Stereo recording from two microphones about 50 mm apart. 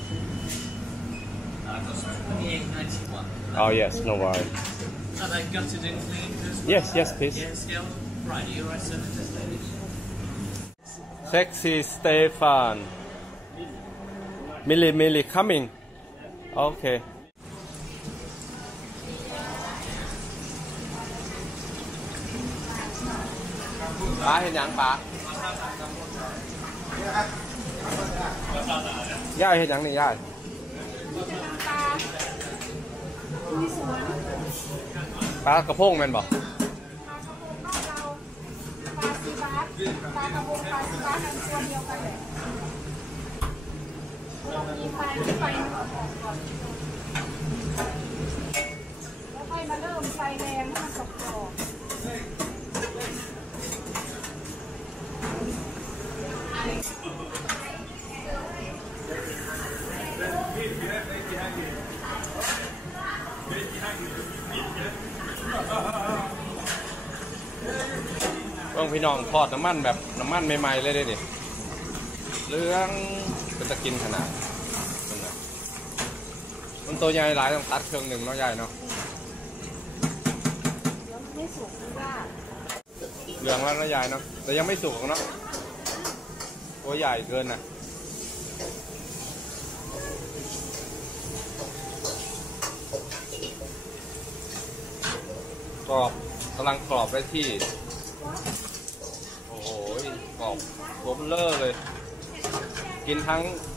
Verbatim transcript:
Oh yes, no worry. Are they gutted and cleaned as well? Yes, yes please. Yeah, scaled. Right, you're right, sir. Sexy Stefan. Millie, Millie, coming. Okay. Ba ห็นยังปะย่าเห็นยังนี่ย่าปลากระพงแม่นบ่ปลากระพงเราปลาซีบาสปลากระพงปลาซีบาสเป็นตัวเดียวกันเลยเรามีไฟไฟออกก่อนแล้วค่อยมาเริ่มไฟแรงให้มันสุกกรอบต้องพี่น้องทอดน้ำมันแบบน้ำมันใหม่ๆเลยดิเรื่องเป็นตะกินขนาดมันตัวใหญ่หลายต้องตัดเครื่องหนึ่งเนาะใหญ่เนาะเหลืองแล้วนะใหญ่เนาะแต่ยังไม่สุกเนาะตัวใหญ่เกินน่ะกรอบกำลังกรอบได้ที่โอ้โหกรอบโคตรเลอเลยกินทั้ง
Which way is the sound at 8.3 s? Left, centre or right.
Centre.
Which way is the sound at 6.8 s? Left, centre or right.
Left.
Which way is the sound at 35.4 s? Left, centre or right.
Left.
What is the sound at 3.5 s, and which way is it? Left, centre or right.
A man's voice, left.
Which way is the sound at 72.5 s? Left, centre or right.
Centre.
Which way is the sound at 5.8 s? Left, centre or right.
Centre.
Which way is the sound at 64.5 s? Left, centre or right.
Centre.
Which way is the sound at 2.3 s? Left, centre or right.
Centre.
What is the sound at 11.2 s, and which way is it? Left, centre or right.
A man's voice, left.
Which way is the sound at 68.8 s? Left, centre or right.
Left.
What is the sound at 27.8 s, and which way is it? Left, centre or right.
Vehicle, centre.